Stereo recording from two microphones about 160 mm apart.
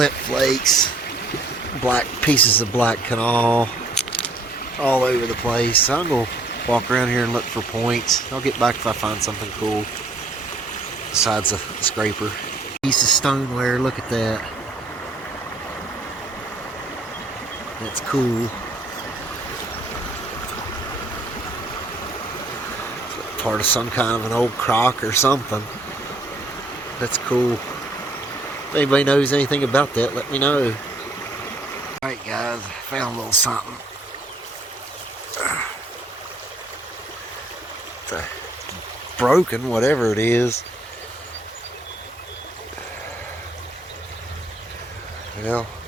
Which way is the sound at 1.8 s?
10° left (ahead or behind).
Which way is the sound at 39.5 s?
15° left (ahead or behind).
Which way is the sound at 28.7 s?
10° left (ahead or behind).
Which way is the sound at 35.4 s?
10° left (ahead or behind).